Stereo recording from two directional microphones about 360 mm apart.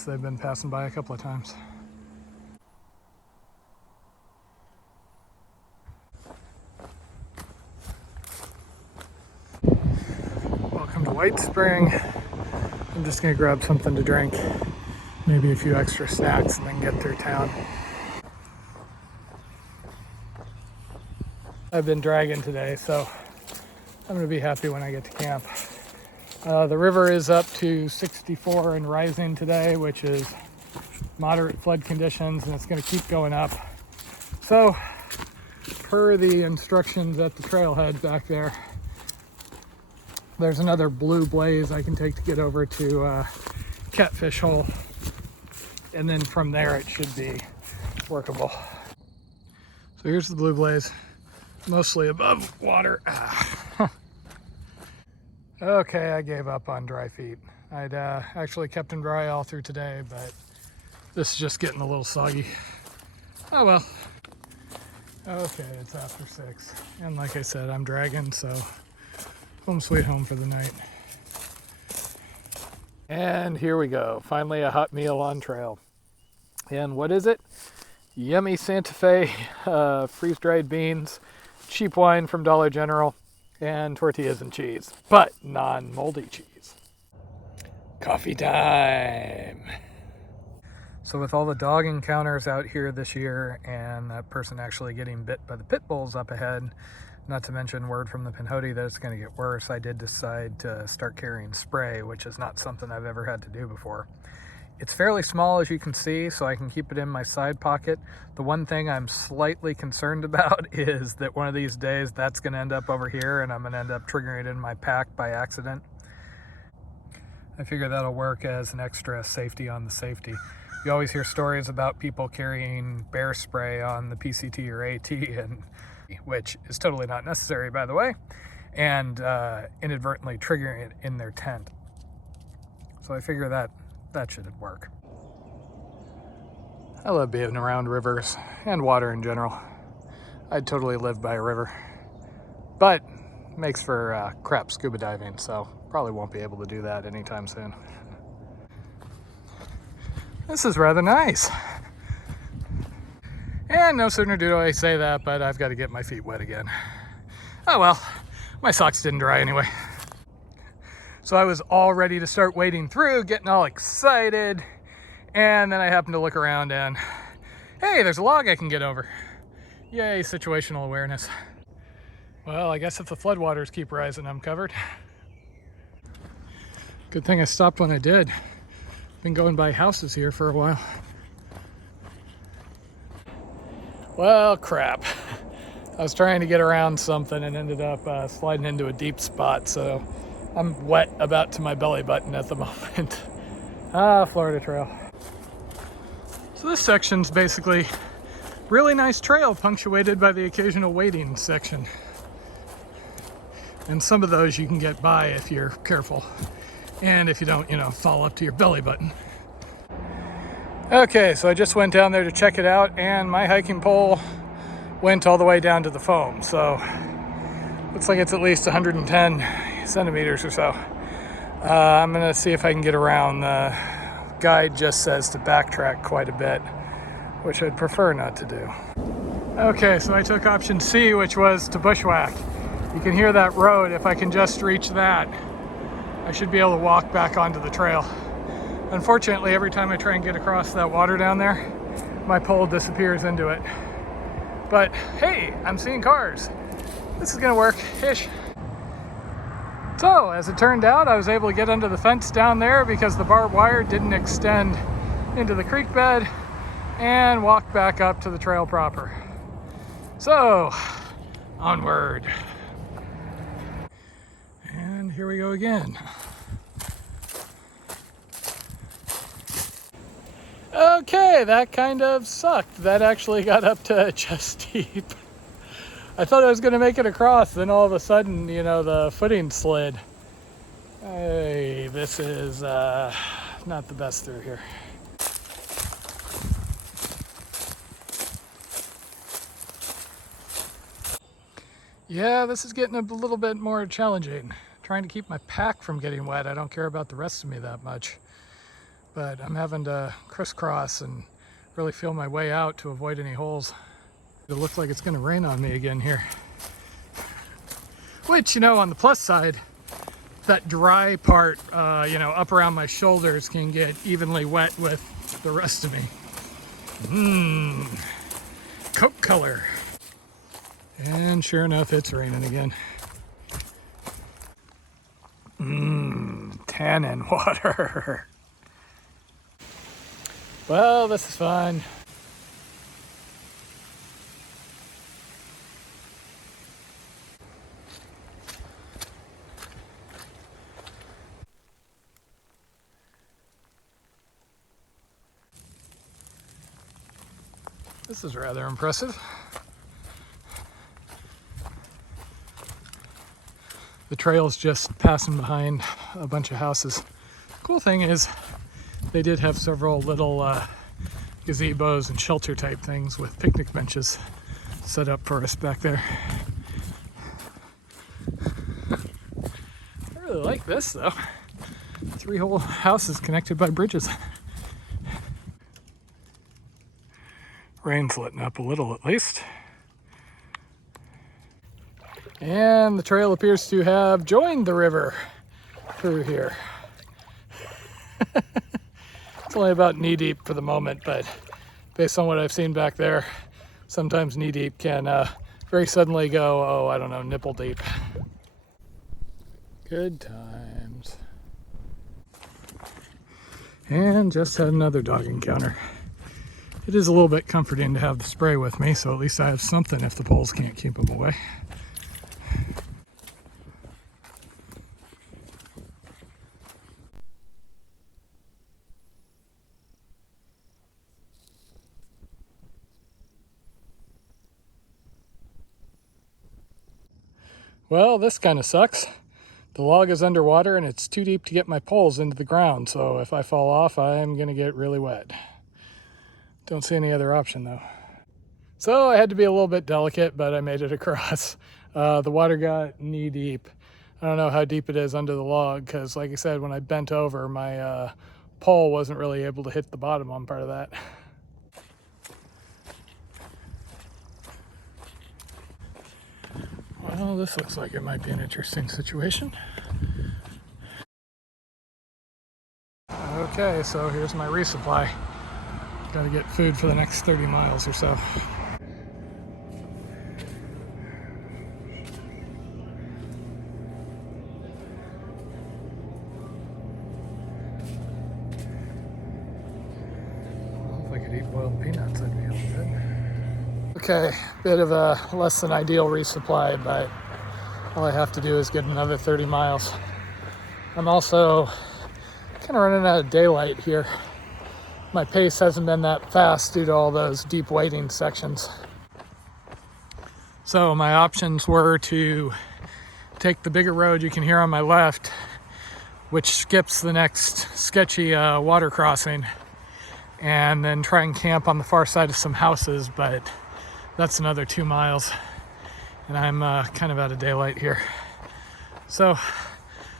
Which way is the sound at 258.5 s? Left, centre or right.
Centre.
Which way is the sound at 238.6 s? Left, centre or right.
Centre.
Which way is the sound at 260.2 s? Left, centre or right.
Centre.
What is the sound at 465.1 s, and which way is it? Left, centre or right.
Vehicle, centre.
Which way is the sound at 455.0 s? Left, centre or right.
Centre.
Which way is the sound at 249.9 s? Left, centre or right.
Centre.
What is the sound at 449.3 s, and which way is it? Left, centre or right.
Speech, centre.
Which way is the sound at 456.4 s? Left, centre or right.
Centre.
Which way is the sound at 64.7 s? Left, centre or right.
Centre.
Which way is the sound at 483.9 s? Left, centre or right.
Centre.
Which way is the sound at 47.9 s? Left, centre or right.
Centre.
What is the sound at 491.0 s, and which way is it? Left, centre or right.
Speech, centre.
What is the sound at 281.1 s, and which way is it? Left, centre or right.
Speech, centre.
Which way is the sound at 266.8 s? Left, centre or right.
Centre.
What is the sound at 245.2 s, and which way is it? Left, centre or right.
Speech, centre.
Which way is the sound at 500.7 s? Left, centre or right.
Centre.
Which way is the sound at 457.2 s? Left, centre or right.
Centre.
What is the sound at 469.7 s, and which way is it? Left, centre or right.
Vehicle, centre.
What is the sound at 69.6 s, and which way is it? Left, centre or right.
Speech, right.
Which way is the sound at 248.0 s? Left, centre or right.
Centre.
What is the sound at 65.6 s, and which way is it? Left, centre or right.
Speech, centre.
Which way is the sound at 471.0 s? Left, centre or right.
Centre.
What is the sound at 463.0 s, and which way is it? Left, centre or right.
Speech, centre.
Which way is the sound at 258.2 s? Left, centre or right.
Centre.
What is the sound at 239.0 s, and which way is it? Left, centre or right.
Speech, centre.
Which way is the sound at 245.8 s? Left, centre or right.
Centre.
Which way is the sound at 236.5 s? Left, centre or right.
Centre.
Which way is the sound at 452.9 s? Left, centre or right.
Centre.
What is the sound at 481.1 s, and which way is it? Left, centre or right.
Vehicle, centre.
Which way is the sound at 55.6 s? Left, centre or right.
Centre.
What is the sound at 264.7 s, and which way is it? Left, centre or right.
Speech, centre.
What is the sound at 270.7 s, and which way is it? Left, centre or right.
Speech, centre.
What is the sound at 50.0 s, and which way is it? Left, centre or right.
Speech, centre.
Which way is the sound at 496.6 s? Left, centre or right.
Centre.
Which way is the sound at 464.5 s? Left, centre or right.
Centre.